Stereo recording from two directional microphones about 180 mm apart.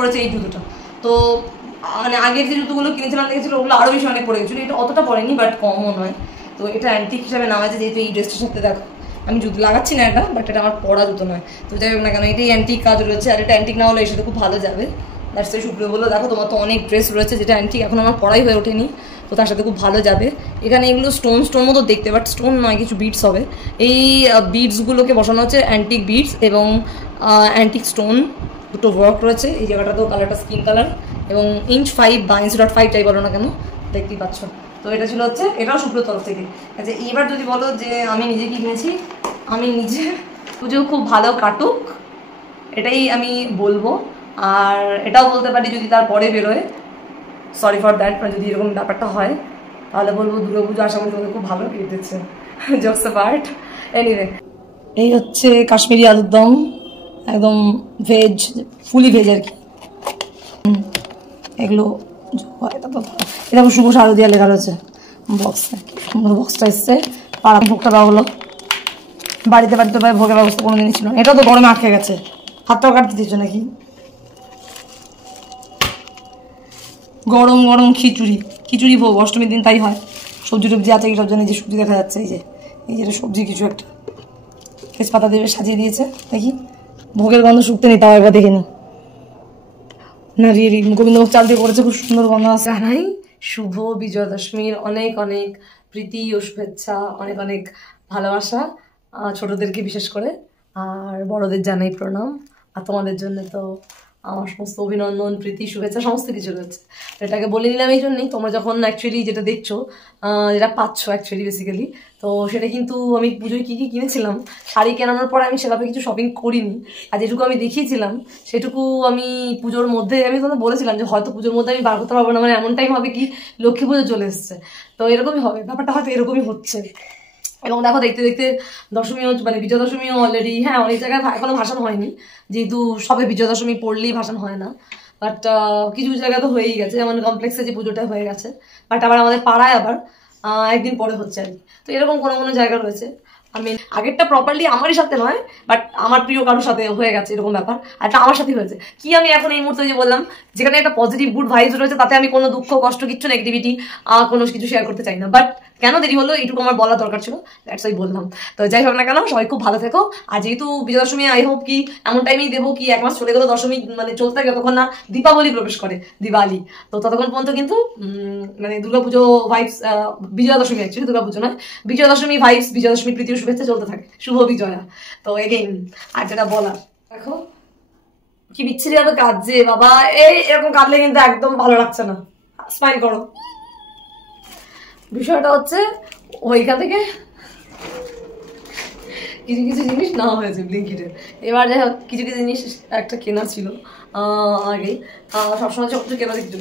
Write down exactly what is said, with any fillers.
পড়েছে এই জুতোটা। তো মানে আগের যে জুতোগুলো কিনেছিলাম দেখেছিল ওগুলো আরও বেশি অনেক পড়ে গেছিলো, এটা অতটা পড়েনি বাট কমও নয়। তো এটা অ্যান্টিক হিসাবে নেওয়া হয়েছে, যেহেতু এই ড্রেসটার সাথে দেখো আমি জুতো লাগাচ্ছি না এটা, বাট এটা আমার পড়া জুতো নয়। তো যাই হোক না কেন এটাই অ্যান্টিক কাজ রয়েছে, আর এটা অ্যান্টিক না হলে এর সাথে খুব ভালো যাবে। তার সাথে সুপ্রিয় বললো দেখো তোমার তো অনেক ড্রেস রয়েছে যেটা অ্যান্টিক এখন আমার পড়াই হয়ে ওঠেনি, তো তার সাথে খুব ভালো যাবে। এখানে এগুলো স্টোন স্টোন মতো দেখতে, বাট স্টোন নয় কিছু বিটস হবে। এই বিটসগুলোকে বসানো হচ্ছে অ্যান্টিক বিটস এবং অ্যান্টিক স্টোন, দুটো ওয়ার্ক রয়েছে। এই জায়গাটাতেও কালারটা স্কিন কালার এবং ইঞ্চ ফাইভ বা ইঞ্চ ডট ফাইভ যাই বলো না কেন দেখতেই পাচ্ছ। তো এটা ছিল হচ্ছে এটাও সুপ্রিয়র তরফ থেকে। আচ্ছা এবার যদি বলো যে আমি নিজে কি কিনেছি, আমি নিজে পুজো খুব ভালো কাটুক এটাই আমি বলবো। আর এটাও বলতে পারি যদি তারপরে বেরোয়, সরি ফর দ্যাট, মানে যদি এরকম ব্যাপারটা হয় তাহলে বলবো দুর্গা পুজো আশা করি তোমাদের খুব ভালো কেটেছে, জোকস পার্ট। এনিওয়ে এই হচ্ছে কাশ্মীরি আলুর দম, একদম ভেজ, ফুলি ভেজ আর কি। এগুলো এটা শুভ শারদিয়া লেখা রয়েছে বক্সে, বক্সটা এসছে। পাড়া ভোগটা দেওয়া হলো, বাড়িতে বাড়িতে ভাই ভোগের ব্যবস্থা কোনো দিনই ছিল না। এটা তো গরমে আটকে গেছে, হাতটাও কাটতে দিচ্ছ নাকি। গরম গরম খিচুড়ি, খিচুড়ি ভোগ অষ্টমীর দিন তাই হয়। সবজি টবজি আছে কি সব জানি, যে সবজি দেখা যাচ্ছে এই যে এই যেটা সবজি কিছু একটা তেজপাতা দেবে সাজিয়ে দিয়েছে, দেখি ভোগের গন্ধ শুকতে নি, তাও একবার দেখে নি না। রিয়েলি গোবিন্দভোগ চাল দিয়ে করেছে, খুব সুন্দর গন্ধ আছে। জানাই শুভ বিজয়া দশমীর অনেক অনেক প্রীতি ও শুভেচ্ছা, অনেক অনেক ভালোবাসা ছোটদেরকে বিশেষ করে, আর বড়দের জানাই প্রণাম। আর তোমাদের জন্য তো আমার সমস্ত অভিনন্দন, প্রীতি, শুভেচ্ছা সমস্ত কিছু রয়েছে। তো এটাকে বলে নিলাম এই জন্যই, তোমরা যখন অ্যাকচুয়ালি যেটা দেখছো, যেটা পাচ্ছ অ্যাকচুয়ালি বেসিক্যালি, তো সেটা কিন্তু আমি পুজোয় কী কী কিনেছিলাম, শাড়ি কেনানোর পরে আমি সেভাবে কিছু শপিং করিনি। আর যেটুকু আমি দেখিয়েছিলাম সেটুকু আমি পুজোর মধ্যে, আমি তোমাদের বলেছিলাম যে হয়তো পুজোর মধ্যে আমি বার করতে পারবো না, মানে এমন টাইম হবে কি লক্ষ্মী পুজো চলে এসছে, তো এরকমই হবে ব্যাপারটা, হয়তো এরকমই হচ্ছে। এবং দেখো দেখতে দেখতে দশমীও মানে বিজয়া দশমীও অলরেডি, হ্যাঁ অনেক জায়গায় এখনো ভাসান হয়নি, যেহেতু সবে বিজয়া দশমী পড়লেই ভাসান হয় না, বাট কিছু কিছু জায়গায় তো হয়েই গেছে, যেমন কমপ্লেক্সে যে পুজোটা হয়ে গেছে, বাট আবার আমাদের পাড়ায় আবার একদিন পরে হচ্ছে আর কি। তো এরকম কোনো কোনো জায়গা রয়েছে, আমি আগেরটা প্রপারলি আমারই সাথে নয়, বাট আমার প্রিয় কারোর সাথে হয়ে গেছে এরকম ব্যাপার, আর এটা আমার সাথেই হয়েছে। কি আমি এখন এই মুহূর্তে যে বললাম, যেখানে একটা পজিটিভ গুড ভাইবস রয়েছে, তাতে আমি কোনো দুঃখ কষ্ট কিচ্ছু নেগেটিভিটি কোনো কিছু শেয়ার করতে চাই না, বাট কেন দেরি হলো এইটুকু আমার বলা দরকার ছিল, দ্যাটস ওয়াই বললাম। তো যাই হোক না কেন সবাই খুব ভালো থেকো। আর যেহেতু বিজয়া দশমী আই হোপ কি এমন টাইমেই দেবো কি এক মাস চলে গেলো, দশমী মানে চলতে থাকে যতক্ষণ না দীপাবলি প্রবেশ করে, দিওয়ালি, তো ততক্ষণ পর্যন্ত কিন্তু মানে দুর্গাপুজো ভাইবস, বিজয়া দশমী অ্যাকচুয়ালি দুর্গাপুজো নয়, বিজয়া দশমী ভাইবস, বিজয়া দশমী প্রীতি শুভেচ্ছা চলতে থাকে, শুভ বিজয়া। তো এগেইন আর যেটা বলার, দেখো কি বিচ্ছিরি ভাবে কাঁদছে বাবা, এই এরকম কাঁদলে কিন্তু একদম ভালো লাগছে না, স্মাইল করো। বিষয়টা হচ্ছে ওইখান থেকে কিছু কিছু জিনিস নেওয়া হয়েছে ব্লিঙ্কিটে। এবার যাই হোক কিছু কিছু জিনিস একটা কেনা ছিল আগে, সবসময় সব কিছু কেনা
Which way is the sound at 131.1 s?
Centre (ahead or behind).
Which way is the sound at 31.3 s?
70° left (ahead or behind).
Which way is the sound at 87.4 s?
25° right (ahead or behind).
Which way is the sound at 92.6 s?
Centre (ahead or behind).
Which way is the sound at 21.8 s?
65° left (ahead or behind).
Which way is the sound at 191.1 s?
Centre (ahead or behind).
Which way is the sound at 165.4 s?
Centre (ahead or behind).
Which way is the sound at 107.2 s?
Centre (ahead or behind).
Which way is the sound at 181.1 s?
15° left (ahead or behind).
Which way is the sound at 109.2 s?
5° right (ahead or behind).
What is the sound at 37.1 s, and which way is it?
Speech, centre (ahead or behind).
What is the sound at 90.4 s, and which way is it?
Speech, 50° right (ahead or behind).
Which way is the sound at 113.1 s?
10° right (ahead or behind).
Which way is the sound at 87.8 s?
35° right (ahead or behind).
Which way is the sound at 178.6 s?
45° left (ahead or behind).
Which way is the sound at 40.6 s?
Centre (ahead or behind).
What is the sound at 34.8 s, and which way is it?
Speech, centre (ahead or behind).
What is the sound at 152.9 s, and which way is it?
Speech, 5° left (ahead or behind).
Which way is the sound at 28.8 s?
60° left (ahead or behind).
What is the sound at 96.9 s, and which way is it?
Speech, centre (ahead or behind).